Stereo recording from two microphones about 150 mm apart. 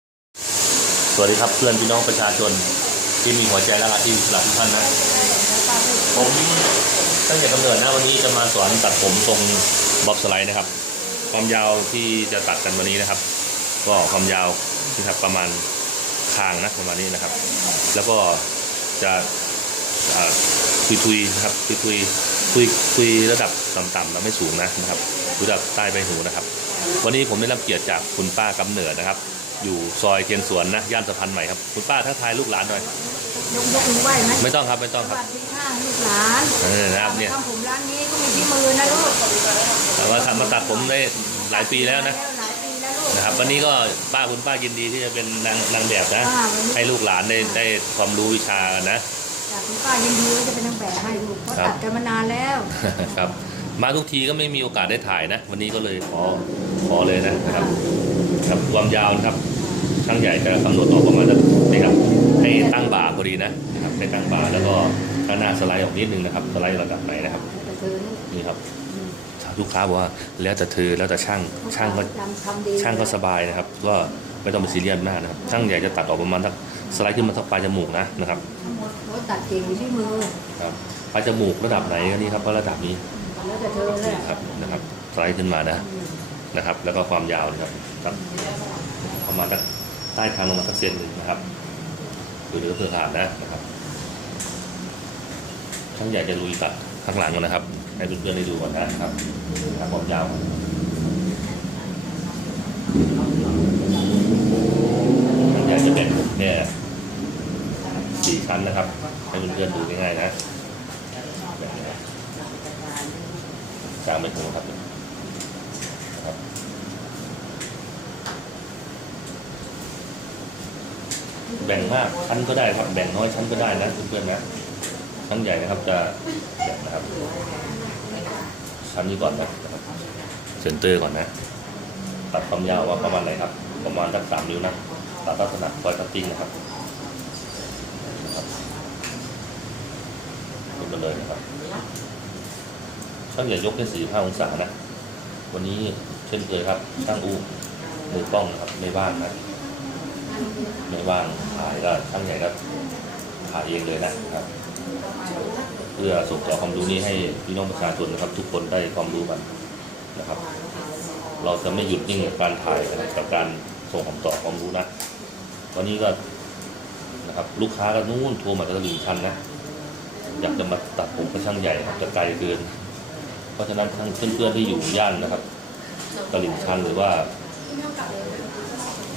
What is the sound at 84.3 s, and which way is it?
Speech, 60° right (ahead or behind).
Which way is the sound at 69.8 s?
75° right (ahead or behind).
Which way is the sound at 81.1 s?
60° right (ahead or behind).